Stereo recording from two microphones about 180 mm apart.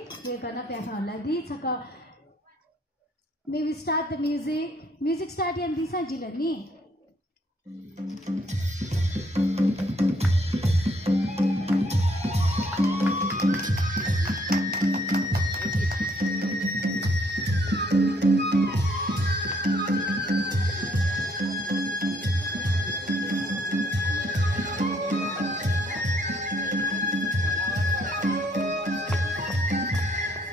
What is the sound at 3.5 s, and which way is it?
A woman's voice, 60° left (ahead or behind).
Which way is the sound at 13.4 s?
45° right (ahead or behind).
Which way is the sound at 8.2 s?
40° right (ahead or behind).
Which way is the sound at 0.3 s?
65° left (ahead or behind).